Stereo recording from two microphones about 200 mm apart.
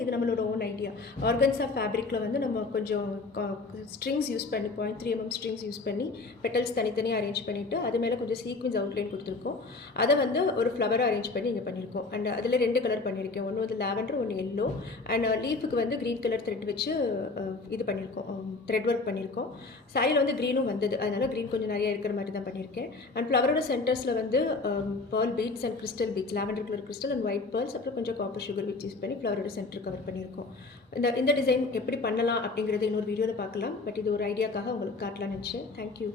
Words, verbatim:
இது நம்மளோட own idea. Organza ஃபேப்ரிக்கில் வந்து நம்ம கொஞ்சம் ஸ்ட்ரிங்ஸ் யூஸ் பண்ணி point three MM strings use பண்ணி பெட்டல்ஸ் தனித்தனியாக அரேஞ்ச் பண்ணிவிட்டு அது மேலே கொஞ்சம் சீக்வன்ஸ் அவுட்லைன் கொடுத்துருக்கோம். அதை வந்து ஒரு ஃப்ளவராக அரேஞ்ச் பண்ணி இங்கே பண்ணியிருக்கோம். அண்ட் அதில் ரெண்டு கலர் பண்ணியிருக்கேன், ஒன்று வந்து லாவெண்டர், ஒன்று எல்லோ. அண்ட் லீஃபுக்கு வந்து க்ரீன் கலர் த்ரெட் வச்சு இது பண்ணியிருக்கோம், த்ரெட் ஒர்க் பண்ணியிருக்கோம். சாரியில் வந்து க்ரீனும் வந்தது, அதனால் க்ரீன் கொஞ்சம் நிறையா இருக்கிற மாதிரி தான் பண்ணியிருக்கேன். அண்ட் ஃப்ளவரோட சென்டர்ஸில் வந்து pearl beads and crystal beads, lavender colour crystal and white pearls, அப்புறம் கொஞ்சம் காப்பர் சுகர் பீட்ஸ் யூஸ் பண்ணி ஃப்ளவரோட சென்டர் கவர் பண்ணியிருக்கோம். இந்த இந்த டிசைன் எப்படி பண்ணலாம் அப்படிங்கிறது இன்னொரு வீடியோவில் பார்க்கலாம். பட் இது ஒரு ஐடியாக்காக உங்களுக்கு காட்டலாம்னு நினச்சேன். தேங்க்யூ.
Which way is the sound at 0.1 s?
50° left (ahead or behind).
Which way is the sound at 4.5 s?
50° left (ahead or behind).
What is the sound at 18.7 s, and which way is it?
A woman's voice, 55° left (ahead or behind).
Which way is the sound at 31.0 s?
55° left (ahead or behind).